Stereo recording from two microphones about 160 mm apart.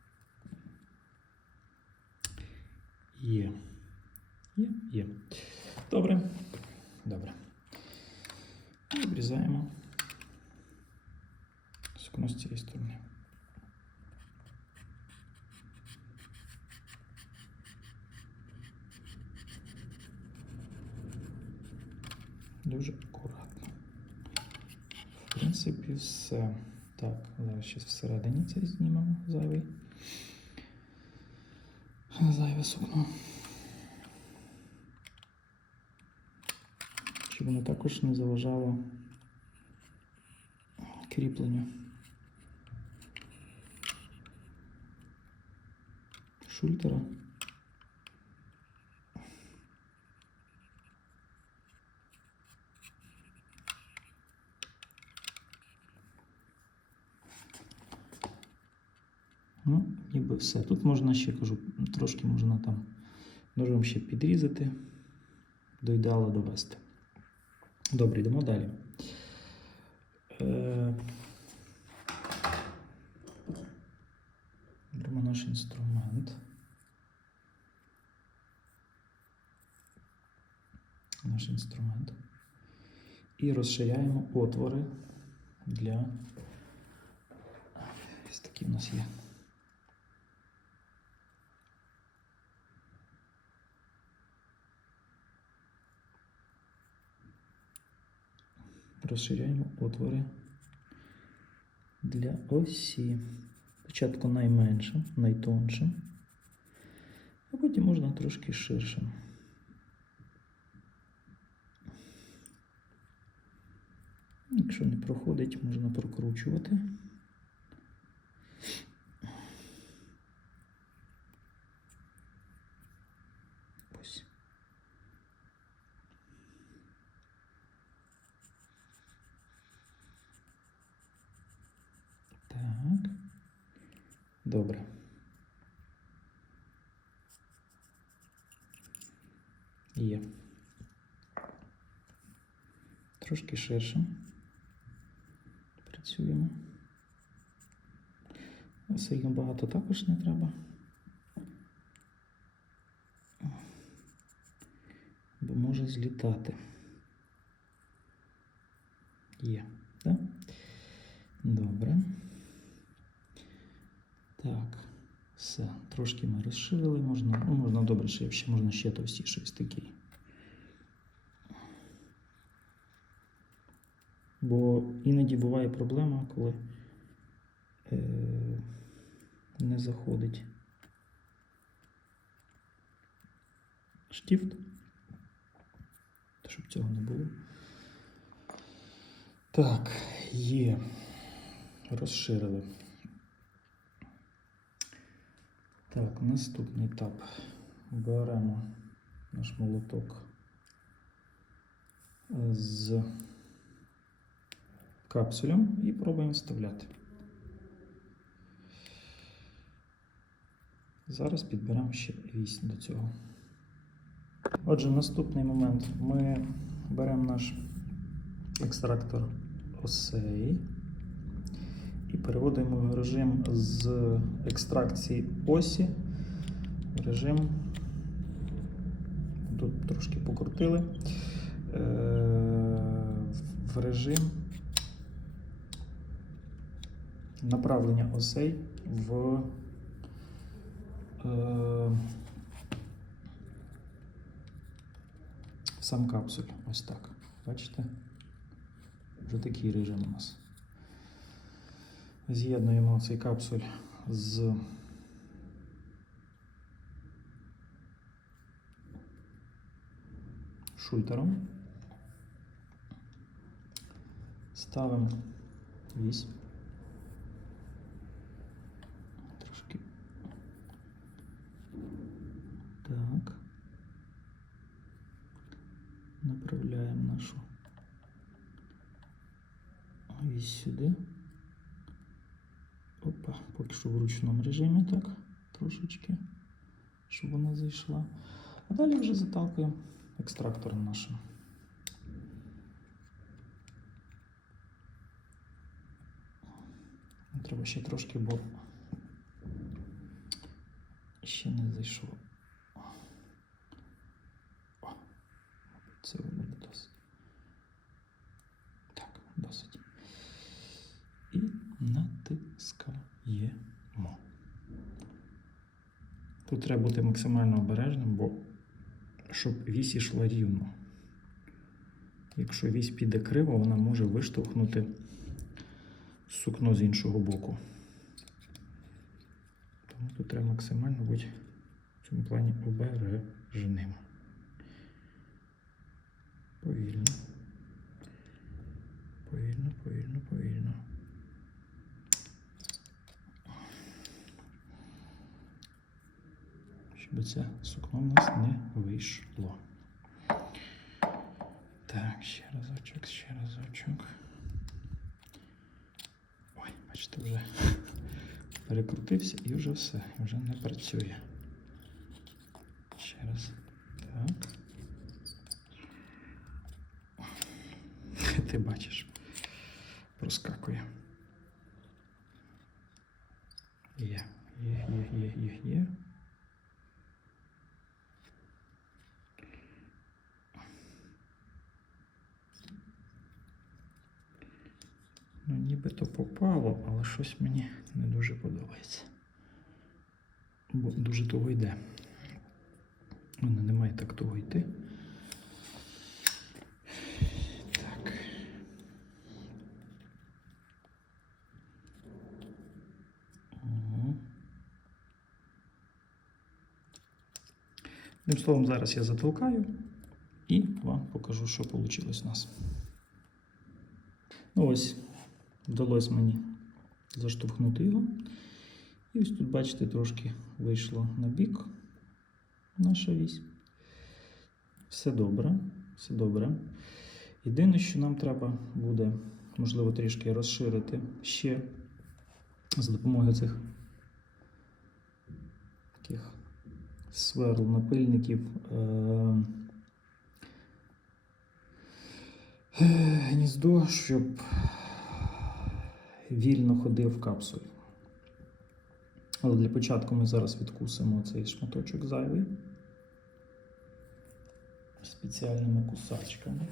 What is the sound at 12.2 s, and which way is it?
Speech, centre (ahead or behind).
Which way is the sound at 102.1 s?
5° left (ahead or behind).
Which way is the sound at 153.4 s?
55° right (ahead or behind).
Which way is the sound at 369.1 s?
5° left (ahead or behind).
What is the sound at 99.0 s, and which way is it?
Speech, 5° left (ahead or behind).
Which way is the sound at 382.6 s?
30° right (ahead or behind).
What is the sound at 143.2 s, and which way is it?
Speech, 5° left (ahead or behind).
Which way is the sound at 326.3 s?
Centre (ahead or behind).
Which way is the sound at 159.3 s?
Centre (ahead or behind).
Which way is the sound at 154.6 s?
5° left (ahead or behind).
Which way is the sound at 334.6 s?
Centre (ahead or behind).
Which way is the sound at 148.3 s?
5° left (ahead or behind).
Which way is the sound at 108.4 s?
5° left (ahead or behind).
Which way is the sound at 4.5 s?
Centre (ahead or behind).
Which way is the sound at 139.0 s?
30° right (ahead or behind).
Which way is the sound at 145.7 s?
5° left (ahead or behind).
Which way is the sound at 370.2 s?
Centre (ahead or behind).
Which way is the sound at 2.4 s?
Centre (ahead or behind).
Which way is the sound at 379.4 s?
Centre (ahead or behind).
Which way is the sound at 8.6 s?
5° left (ahead or behind).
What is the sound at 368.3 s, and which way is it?
A man's voice, centre (ahead or behind).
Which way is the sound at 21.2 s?
30° right (ahead or behind).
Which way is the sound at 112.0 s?
5° left (ahead or behind).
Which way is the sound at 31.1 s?
Centre (ahead or behind).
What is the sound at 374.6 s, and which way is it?
Speech, 5° left (ahead or behind).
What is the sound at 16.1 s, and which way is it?
Writing, 5° left (ahead or behind).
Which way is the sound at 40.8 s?
Centre (ahead or behind).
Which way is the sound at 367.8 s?
5° right (ahead or behind).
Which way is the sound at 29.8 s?
Centre (ahead or behind).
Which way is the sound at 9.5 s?
5° left (ahead or behind).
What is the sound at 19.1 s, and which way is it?
Pant, 30° right (ahead or behind).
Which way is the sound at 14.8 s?
5° left (ahead or behind).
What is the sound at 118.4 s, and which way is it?
Sneeze, 5° left (ahead or behind).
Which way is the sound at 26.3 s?
5° left (ahead or behind).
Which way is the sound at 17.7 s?
60° left (ahead or behind).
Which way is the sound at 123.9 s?
10° left (ahead or behind).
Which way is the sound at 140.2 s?
55° right (ahead or behind).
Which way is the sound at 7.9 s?
5° left (ahead or behind).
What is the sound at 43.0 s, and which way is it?
Scissors, 10° left (ahead or behind).